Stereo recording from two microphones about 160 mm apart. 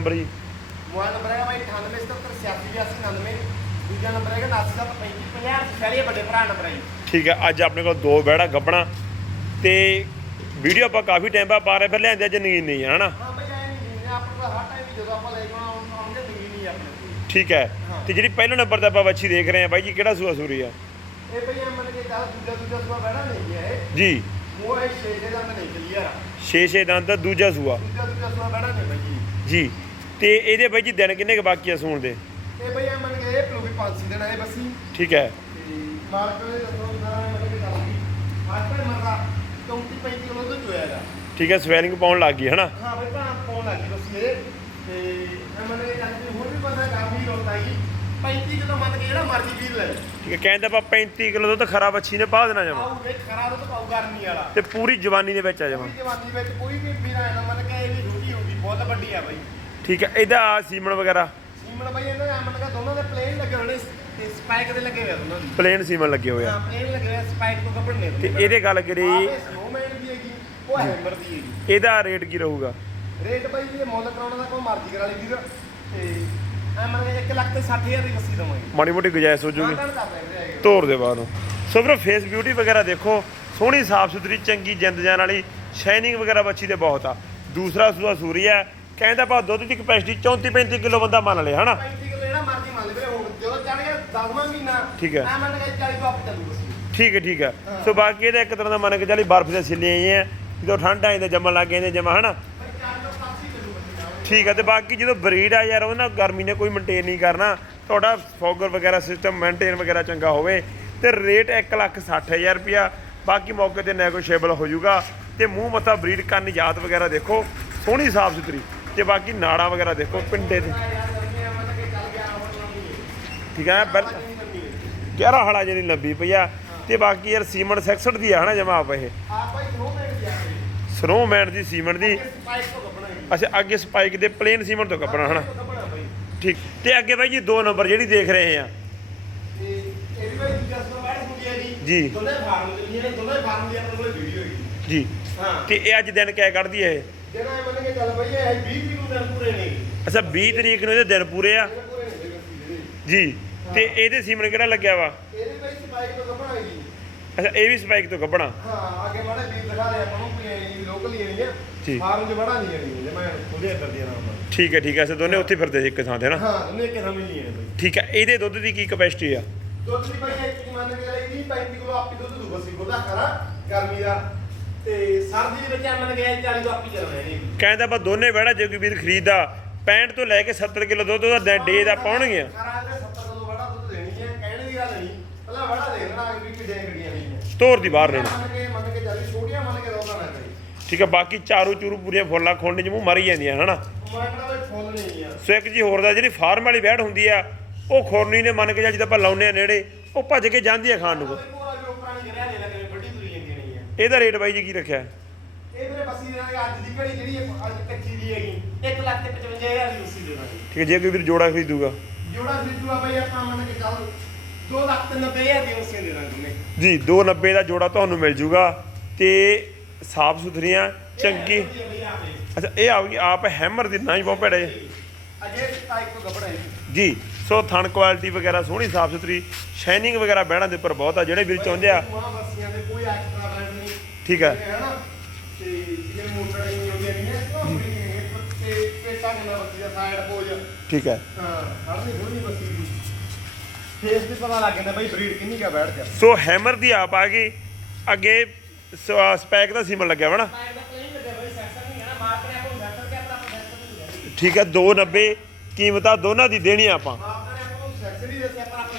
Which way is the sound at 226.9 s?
15° right (ahead or behind).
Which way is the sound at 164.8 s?
5° right (ahead or behind).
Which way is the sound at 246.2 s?
15° right (ahead or behind).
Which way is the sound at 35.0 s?
5° right (ahead or behind).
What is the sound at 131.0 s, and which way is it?
A man's voice, 10° right (ahead or behind).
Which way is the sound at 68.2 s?
10° right (ahead or behind).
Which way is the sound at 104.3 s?
10° right (ahead or behind).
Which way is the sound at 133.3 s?
10° right (ahead or behind).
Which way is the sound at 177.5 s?
5° right (ahead or behind).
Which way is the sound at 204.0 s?
10° right (ahead or behind).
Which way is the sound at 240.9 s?
15° right (ahead or behind).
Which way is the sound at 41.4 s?
5° right (ahead or behind).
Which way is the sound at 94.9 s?
10° right (ahead or behind).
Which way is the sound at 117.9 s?
10° right (ahead or behind).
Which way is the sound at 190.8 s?
5° right (ahead or behind).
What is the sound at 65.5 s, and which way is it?
Speech, 15° right (ahead or behind).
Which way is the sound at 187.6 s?
5° right (ahead or behind).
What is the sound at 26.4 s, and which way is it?
Speech, 10° right (ahead or behind).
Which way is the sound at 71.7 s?
10° right (ahead or behind).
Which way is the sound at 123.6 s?
20° right (ahead or behind).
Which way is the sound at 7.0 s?
5° right (ahead or behind).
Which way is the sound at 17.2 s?
5° right (ahead or behind).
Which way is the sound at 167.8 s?
5° right (ahead or behind).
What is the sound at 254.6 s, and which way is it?
Speech, 15° right (ahead or behind).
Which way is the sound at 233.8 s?
10° right (ahead or behind).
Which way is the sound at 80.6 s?
5° right (ahead or behind).